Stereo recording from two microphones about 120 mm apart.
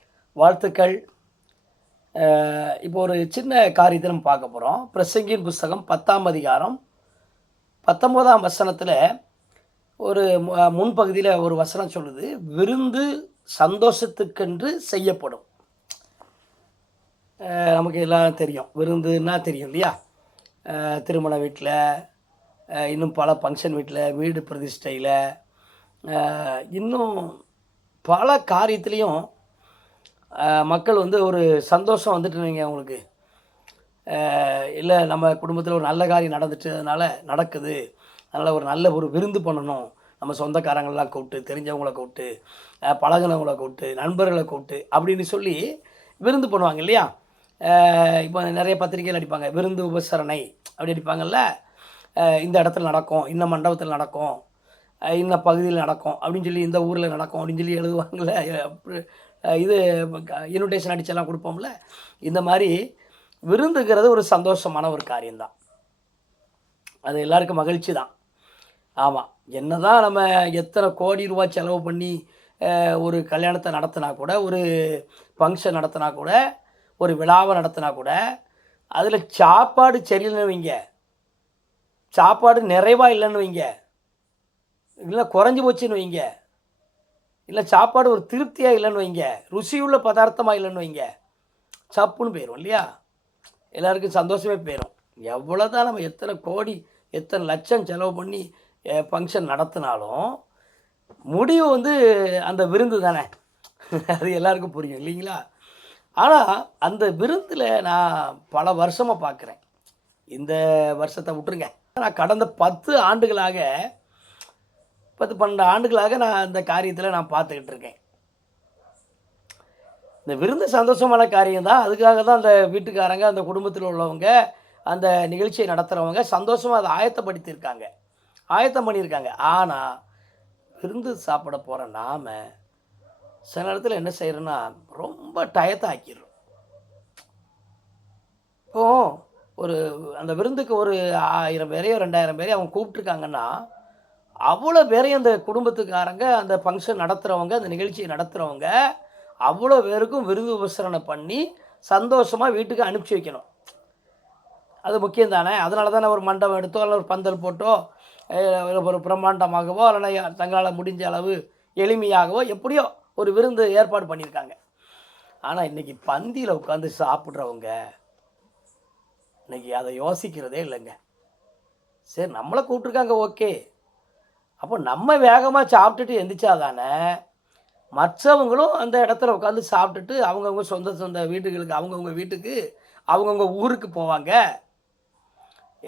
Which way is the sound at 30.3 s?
10° right (ahead or behind).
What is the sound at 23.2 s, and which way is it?
Speech, 10° right (ahead or behind).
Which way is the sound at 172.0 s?
10° right (ahead or behind).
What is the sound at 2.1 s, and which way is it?
Speech, 10° right (ahead or behind).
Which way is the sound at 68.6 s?
15° right (ahead or behind).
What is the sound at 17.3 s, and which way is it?
Speech, 10° right (ahead or behind).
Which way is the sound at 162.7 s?
10° right (ahead or behind).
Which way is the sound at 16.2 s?
20° right (ahead or behind).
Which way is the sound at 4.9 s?
10° right (ahead or behind).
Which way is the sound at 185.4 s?
10° right (ahead or behind).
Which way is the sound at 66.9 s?
15° right (ahead or behind).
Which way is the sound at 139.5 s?
5° right (ahead or behind).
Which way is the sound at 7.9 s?
10° right (ahead or behind).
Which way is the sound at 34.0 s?
15° right (ahead or behind).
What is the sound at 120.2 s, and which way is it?
Speech, 10° right (ahead or behind).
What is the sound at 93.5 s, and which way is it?
Speech, 10° right (ahead or behind).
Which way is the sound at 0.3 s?
10° right (ahead or behind).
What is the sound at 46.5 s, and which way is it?
Speech, 10° right (ahead or behind).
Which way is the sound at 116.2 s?
10° right (ahead or behind).